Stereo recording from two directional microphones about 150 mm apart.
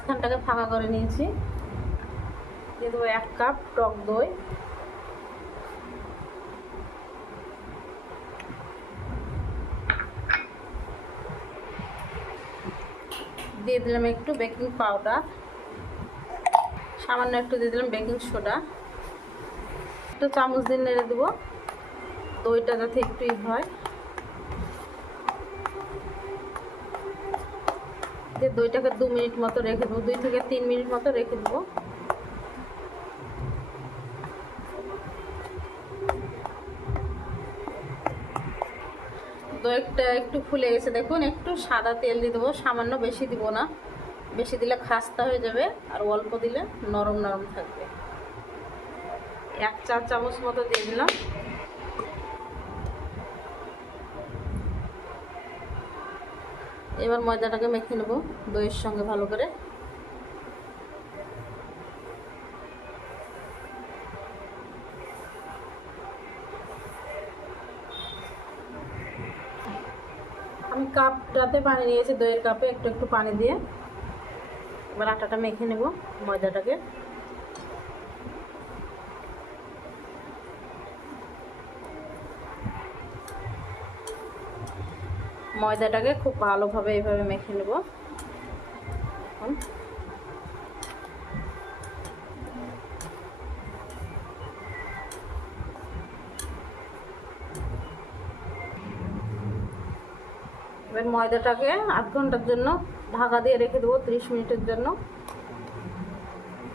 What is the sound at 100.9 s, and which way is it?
A woman's voice, 15° left (ahead or behind).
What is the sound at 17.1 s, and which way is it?
A woman's voice, centre (ahead or behind).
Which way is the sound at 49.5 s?
5° right (ahead or behind).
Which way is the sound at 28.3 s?
Centre (ahead or behind).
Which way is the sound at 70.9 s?
25° right (ahead or behind).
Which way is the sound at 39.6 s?
Centre (ahead or behind).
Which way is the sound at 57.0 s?
Centre (ahead or behind).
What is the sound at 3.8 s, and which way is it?
Speech, 20° right (ahead or behind).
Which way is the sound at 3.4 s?
5° right (ahead or behind).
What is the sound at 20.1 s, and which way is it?
A woman's voice, 5° right (ahead or behind).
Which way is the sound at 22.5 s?
5° right (ahead or behind).